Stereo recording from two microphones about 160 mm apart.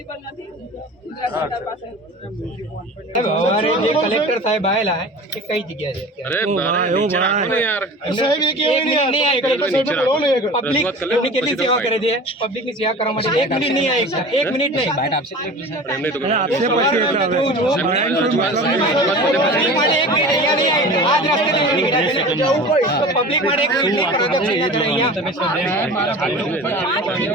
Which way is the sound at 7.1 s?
10° left (ahead or behind).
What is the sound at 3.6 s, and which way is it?
A man's voice, 35° left (ahead or behind).